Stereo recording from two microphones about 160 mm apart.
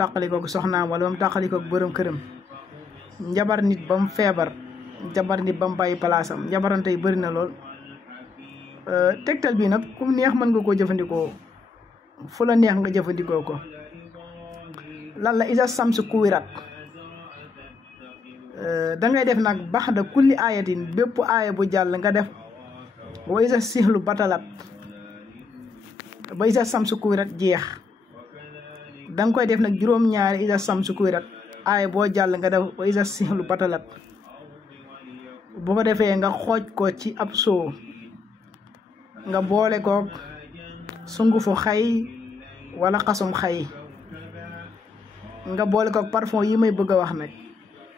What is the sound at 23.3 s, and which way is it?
A man's voice, 20° right (ahead or behind).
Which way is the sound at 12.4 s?
20° right (ahead or behind).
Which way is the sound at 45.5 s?
20° right (ahead or behind).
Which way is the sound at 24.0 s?
20° right (ahead or behind).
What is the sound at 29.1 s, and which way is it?
A man's voice, 20° right (ahead or behind).